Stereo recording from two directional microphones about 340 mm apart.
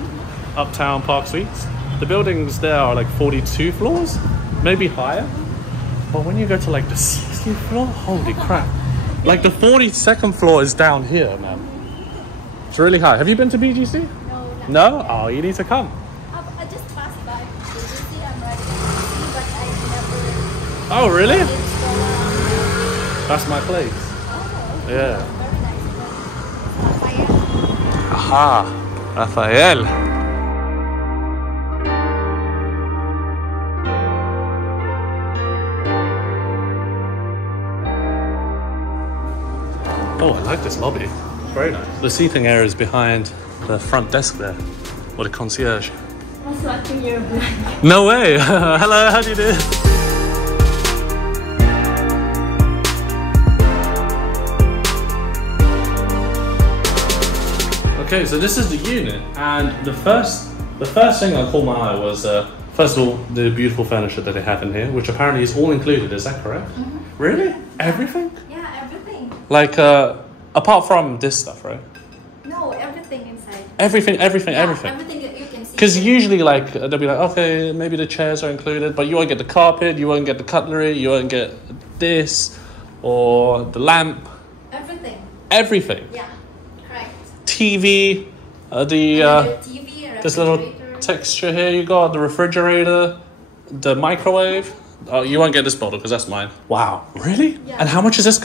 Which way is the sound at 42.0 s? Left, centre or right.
Left.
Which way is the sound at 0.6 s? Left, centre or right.
Centre.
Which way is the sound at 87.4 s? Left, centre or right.
Centre.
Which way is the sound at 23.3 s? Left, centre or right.
Centre.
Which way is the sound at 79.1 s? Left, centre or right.
Centre.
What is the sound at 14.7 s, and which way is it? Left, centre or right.
Speech, centre.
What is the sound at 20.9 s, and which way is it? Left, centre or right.
Speech, centre.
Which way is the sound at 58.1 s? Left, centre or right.
Centre.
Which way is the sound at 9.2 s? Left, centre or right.
Right.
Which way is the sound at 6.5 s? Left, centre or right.
Centre.